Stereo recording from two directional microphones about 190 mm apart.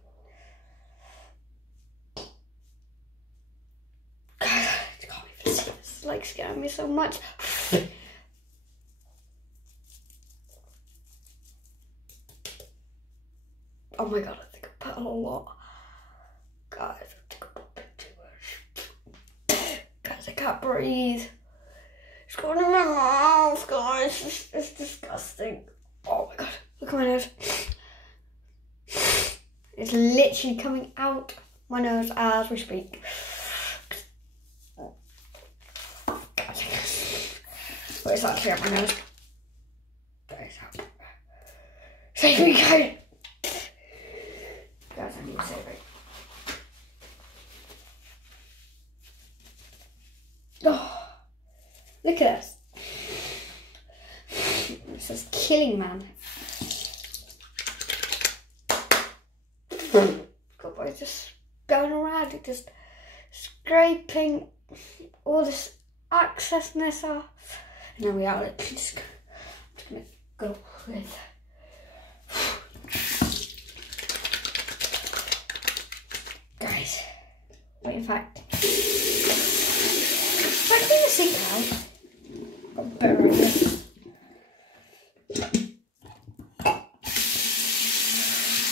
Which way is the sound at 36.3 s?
20° left (ahead or behind).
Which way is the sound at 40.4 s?
20° left (ahead or behind).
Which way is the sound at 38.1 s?
20° left (ahead or behind).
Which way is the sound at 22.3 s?
10° left (ahead or behind).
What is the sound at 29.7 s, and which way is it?
Speech, 10° left (ahead or behind).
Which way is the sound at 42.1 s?
15° left (ahead or behind).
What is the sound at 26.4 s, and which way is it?
Throat clearing, 10° left (ahead or behind).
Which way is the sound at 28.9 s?
10° left (ahead or behind).